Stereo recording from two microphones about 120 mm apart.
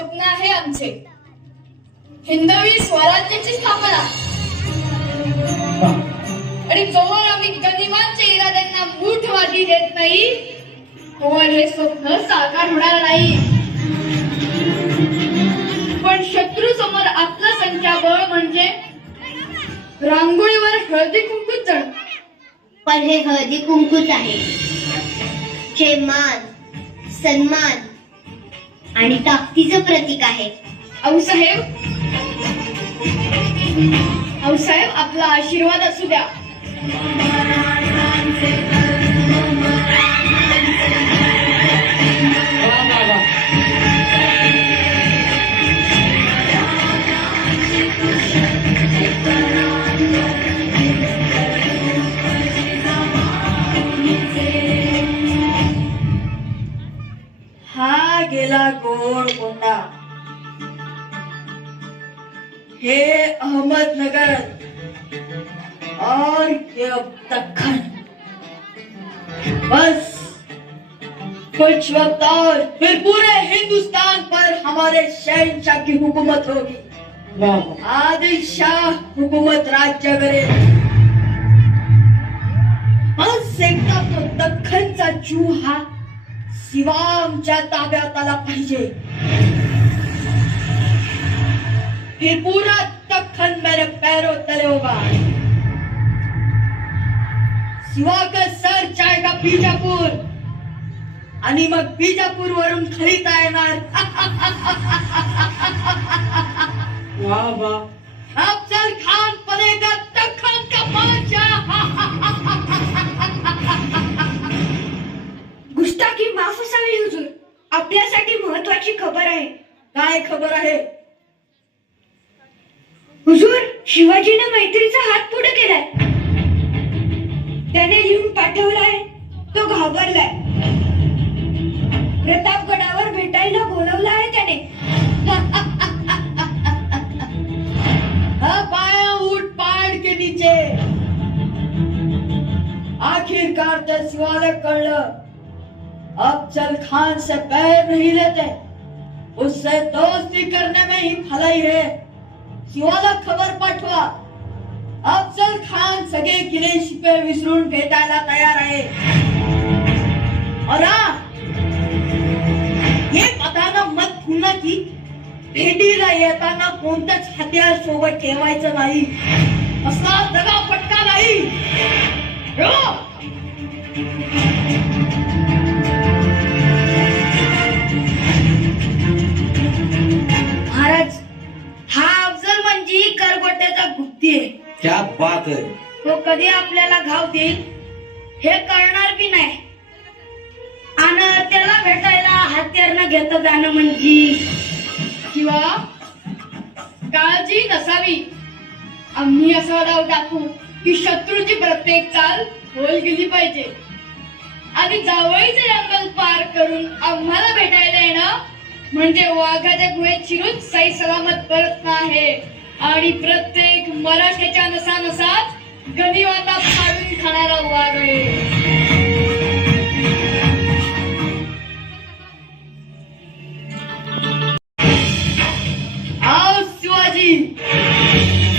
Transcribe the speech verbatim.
स्वप्न आहे आमचे हिंदवी स्वराज्याची स्थापना आणि जोवर आम्ही गनिमांच्या इराद्यांना मूठवादी देत नाही तोवर हे स्वप्न साकार होणार नाही. पण शत्रू समोर आपलं संख्याबळ म्हणजे रांगोळीवर हळदी कुंकूच जण. पण हे हळदी कुंकूच आहे जे मान सन्मान आणि ताकदीचं प्रतीक आहे. आऊसाहेब आऊसाहेब आपला आशीर्वाद असू द्या. हा गेला गोड कोंडा हे अहमदनगर और ये अब दक्खन. बस कुछ वक्त और फिर पूरे हिंदुस्तान पर हमारे शहंशाह की हुकूमत होगी. आदिल शाह हुकूमत राज्य करेगा. आज एकदा तो दख्खनचा चूहा शिवामच्या ताब्यात आला पाहिजे. फिर पूरा दख्खन मेरे पैरों तले होगा. शिवा का सर जाएगा बीजापूर आणि मग बीजापूर वरून खरीदा येणार. वाह वाह अफजल खान बनेगा दख्खन का बादशाह. गुस्ताखी माफ असावी हुजूर. आपल्यासाठी महत्वाची खबर आहे. काय खबर आहे हुजूर? शिवाजीने मैत्रीचा हात पुढे केलाय. त्याने लिहून पाठवलाय तो घाबरलाय. प्रतापगडावर भेटायला बोलवलं आहे त्याने. पाया उठ पहाड़ के नीचे. आखिरकार त्या शिवाला कळलं अफजल खान से पैर नहीं लेते उससे दोस्ती करने में ही भलाई है. शिवाला खबर पाठवा अफजल खान सगळे किले शिपे विसरून भेटायला तयार आहे. और ये बताना मत भूलना की भेटीला येताना कोणतंच हत्यार सोबत ठेवायचं नाही. असला दगा फटका नाही. महाराज हा अफजल म्हणजे करगोट्याचा गुप्ती आहे. क्या बात है. तो कधी आपल्याला घाव देईल हे कळणार बी नाही. आणि त्याला भेटायला हत्यार न घेता जाणं म्हणजे किंवा काळजी नसावी. आम्ही असा डाव टाकू की शत्रूची प्रत्येक चाल होल गेली पाहिजे आणि जावळीचे जंगल पार करून आम्हाला भेटायला येणं म्हणजे वाघाच्या गुहेत शिरून सही सलामत परत आहे. आणि प्रत्येक मराठ्याच्या नसा नसात गनिमांना फाडून खाणारा वाघ आहे. आओ शिवाजी.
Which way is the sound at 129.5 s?
40° right (ahead or behind).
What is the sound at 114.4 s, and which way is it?
Music, 40° left (ahead or behind).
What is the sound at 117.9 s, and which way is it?
A woman's voice, 40° right (ahead or behind).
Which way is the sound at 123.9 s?
40° left (ahead or behind).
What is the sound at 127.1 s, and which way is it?
Music, 35° right (ahead or behind).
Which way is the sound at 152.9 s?
45° right (ahead or behind).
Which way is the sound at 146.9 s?
45° right (ahead or behind).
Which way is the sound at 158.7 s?
45° left (ahead or behind).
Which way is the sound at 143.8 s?
45° right (ahead or behind).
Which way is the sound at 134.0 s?
45° right (ahead or behind).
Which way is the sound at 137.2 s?
40° right (ahead or behind).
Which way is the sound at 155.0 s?
45° right (ahead or behind).